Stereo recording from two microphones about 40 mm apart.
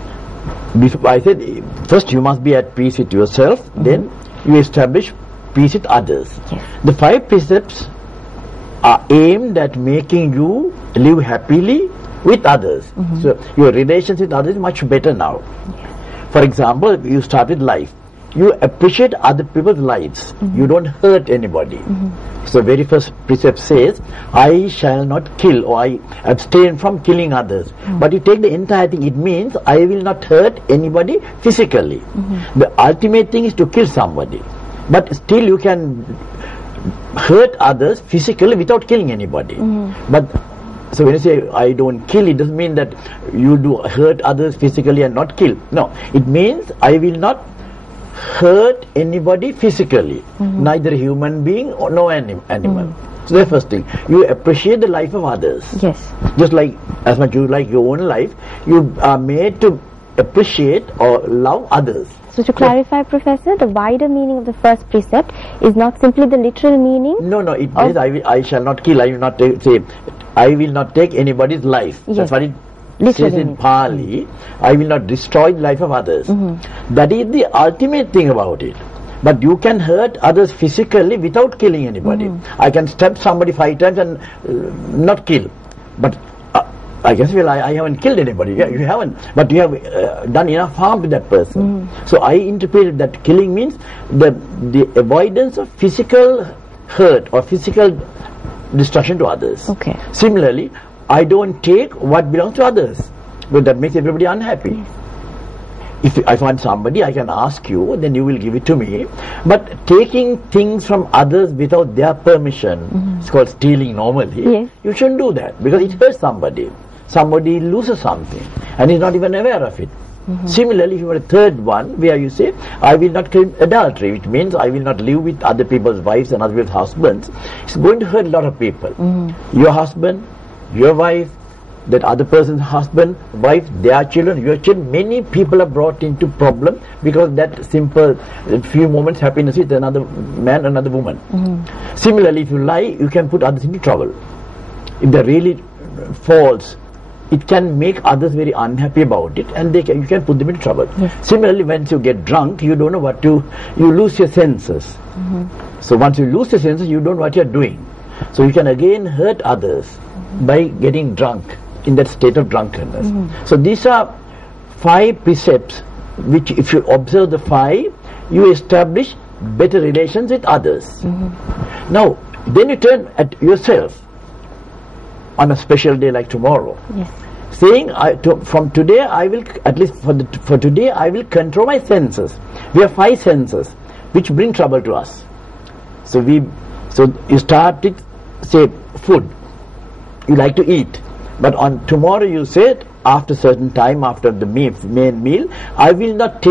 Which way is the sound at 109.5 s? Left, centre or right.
Left.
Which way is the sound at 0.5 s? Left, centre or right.
Left.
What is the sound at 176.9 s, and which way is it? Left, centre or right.
A man's voice, left.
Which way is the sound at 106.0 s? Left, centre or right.
Left.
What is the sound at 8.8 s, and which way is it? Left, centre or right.
A man's voice, left.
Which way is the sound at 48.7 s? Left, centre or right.
Left.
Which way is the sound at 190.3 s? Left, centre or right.
Left.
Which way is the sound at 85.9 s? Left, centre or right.
Left.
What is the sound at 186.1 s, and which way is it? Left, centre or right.
A man's voice, left.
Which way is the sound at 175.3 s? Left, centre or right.
Left.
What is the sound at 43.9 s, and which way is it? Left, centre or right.
Speech, left.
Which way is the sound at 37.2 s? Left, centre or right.
Left.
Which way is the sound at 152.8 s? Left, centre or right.
Left.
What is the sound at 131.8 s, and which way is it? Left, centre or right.
A man's voice, left.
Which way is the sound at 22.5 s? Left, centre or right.
Left.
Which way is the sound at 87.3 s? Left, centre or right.
Left.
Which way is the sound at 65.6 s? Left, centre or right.
Left.